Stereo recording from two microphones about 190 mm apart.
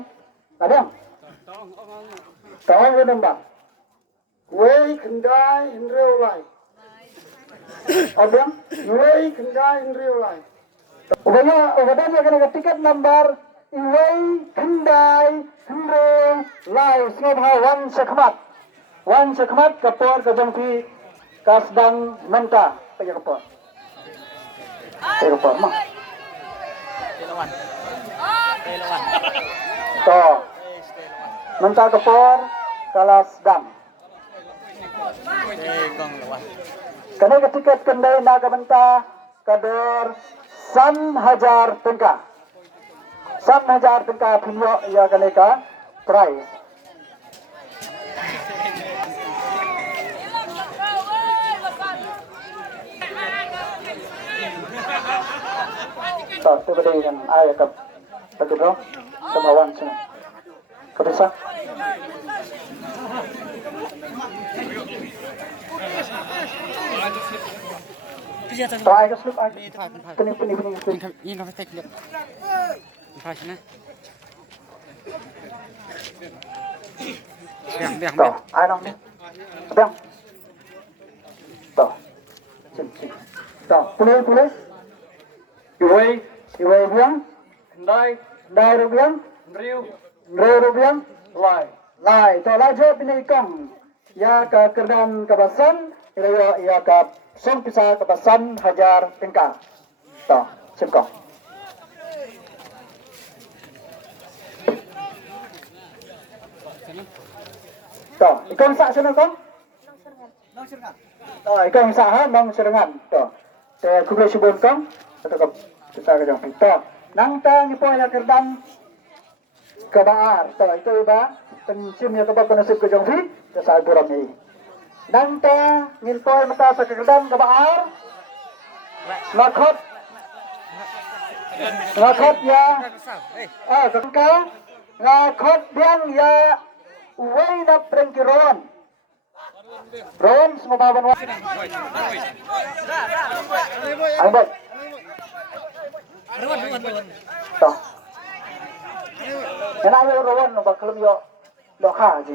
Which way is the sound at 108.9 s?
40° left (ahead or behind).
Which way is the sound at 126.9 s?
15° right (ahead or behind).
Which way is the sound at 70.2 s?
45° left (ahead or behind).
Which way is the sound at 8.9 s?
65° left (ahead or behind).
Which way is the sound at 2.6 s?
65° left (ahead or behind).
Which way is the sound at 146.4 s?
65° left (ahead or behind).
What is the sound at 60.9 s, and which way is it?
Speech, 30° right (ahead or behind).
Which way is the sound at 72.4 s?
55° right (ahead or behind).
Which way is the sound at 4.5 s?
65° left (ahead or behind).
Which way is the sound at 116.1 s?
55° left (ahead or behind).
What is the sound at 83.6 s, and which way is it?
Speech, 60° left (ahead or behind).